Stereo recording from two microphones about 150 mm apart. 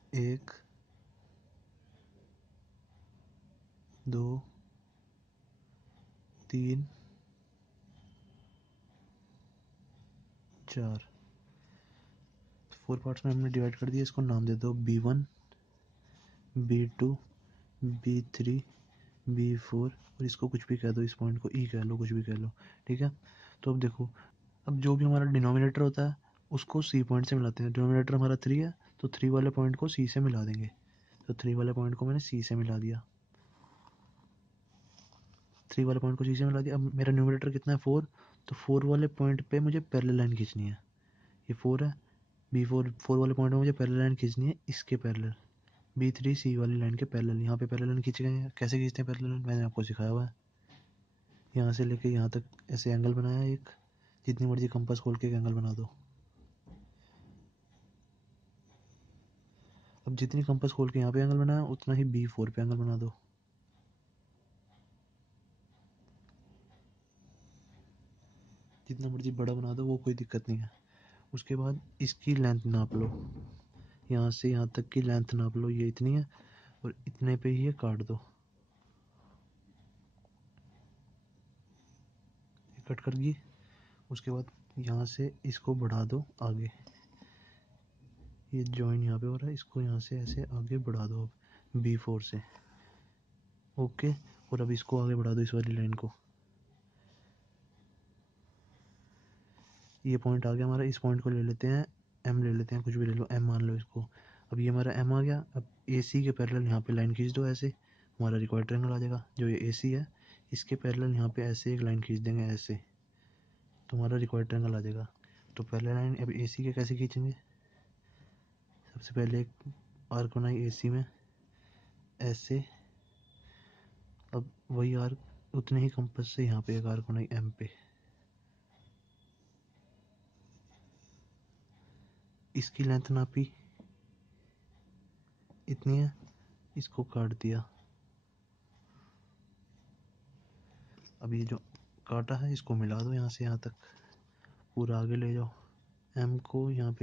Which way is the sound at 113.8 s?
15° right (ahead or behind).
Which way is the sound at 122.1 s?
15° right (ahead or behind).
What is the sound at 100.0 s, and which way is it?
Speech, 15° right (ahead or behind).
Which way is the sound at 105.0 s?
10° right (ahead or behind).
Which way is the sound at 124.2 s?
10° right (ahead or behind).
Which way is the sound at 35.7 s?
15° right (ahead or behind).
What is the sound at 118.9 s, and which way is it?
Speech, 15° right (ahead or behind).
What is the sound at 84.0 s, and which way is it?
Speech, centre (ahead or behind).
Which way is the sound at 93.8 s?
15° right (ahead or behind).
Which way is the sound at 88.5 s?
15° right (ahead or behind).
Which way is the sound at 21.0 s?
15° right (ahead or behind).